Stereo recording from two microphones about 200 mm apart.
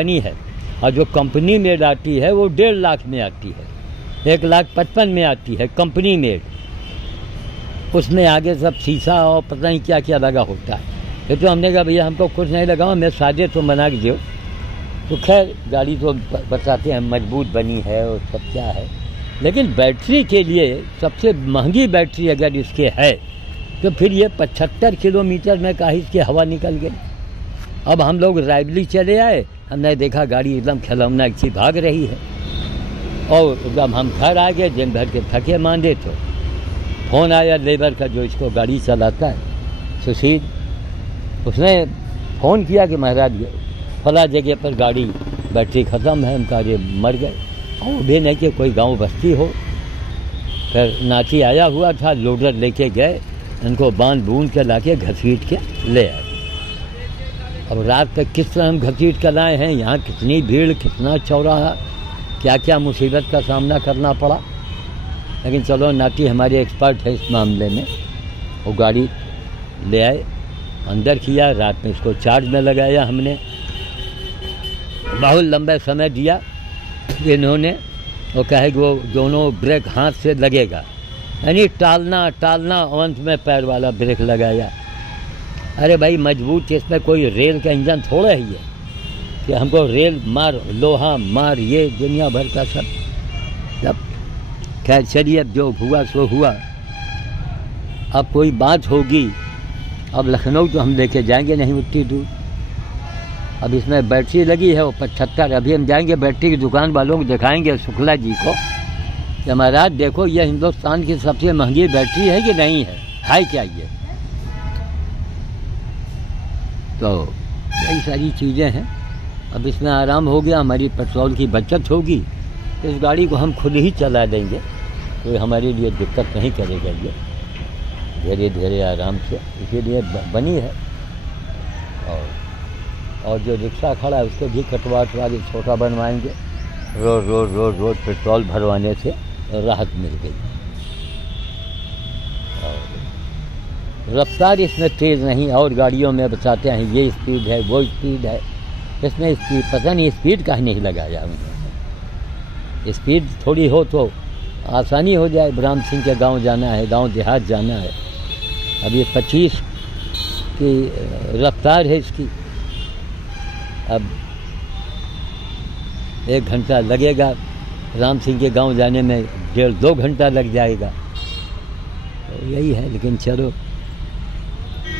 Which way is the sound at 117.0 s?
15° right (ahead or behind).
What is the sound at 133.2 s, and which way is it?
Speech, 30° right (ahead or behind).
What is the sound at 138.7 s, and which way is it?
Speech, 15° right (ahead or behind).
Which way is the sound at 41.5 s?
20° right (ahead or behind).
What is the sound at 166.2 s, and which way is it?
Speech, 30° right (ahead or behind).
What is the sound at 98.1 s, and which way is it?
Speech, 25° right (ahead or behind).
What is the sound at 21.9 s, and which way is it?
Speech, 25° right (ahead or behind).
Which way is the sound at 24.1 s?
35° right (ahead or behind).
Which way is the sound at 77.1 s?
50° right (ahead or behind).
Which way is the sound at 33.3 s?
30° right (ahead or behind).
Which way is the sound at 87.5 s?
40° right (ahead or behind).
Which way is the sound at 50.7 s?
35° right (ahead or behind).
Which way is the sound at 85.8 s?
45° right (ahead or behind).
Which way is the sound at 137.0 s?
Centre (ahead or behind).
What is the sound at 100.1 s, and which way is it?
Speech, 20° right (ahead or behind).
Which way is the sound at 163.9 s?
25° right (ahead or behind).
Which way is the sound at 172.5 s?
40° right (ahead or behind).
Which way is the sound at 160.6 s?
25° right (ahead or behind).